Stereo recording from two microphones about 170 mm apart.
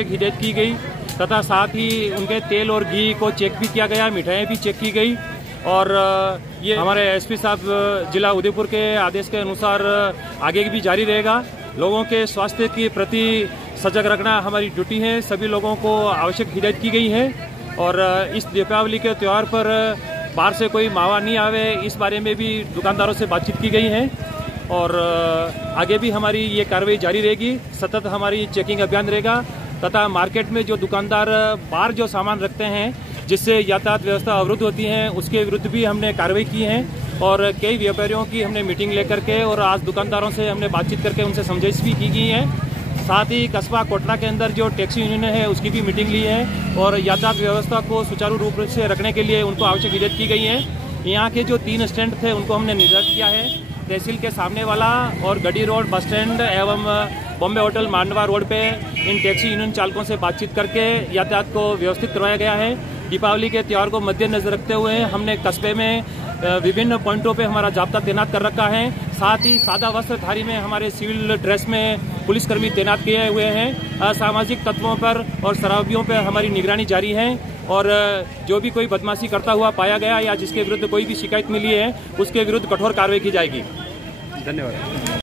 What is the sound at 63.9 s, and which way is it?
Speech, 5° left (ahead or behind).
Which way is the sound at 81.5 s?
Centre (ahead or behind).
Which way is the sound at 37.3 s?
5° left (ahead or behind).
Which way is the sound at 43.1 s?
Centre (ahead or behind).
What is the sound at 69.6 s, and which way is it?
Speech, 5° left (ahead or behind).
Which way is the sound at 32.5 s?
35° left (ahead or behind).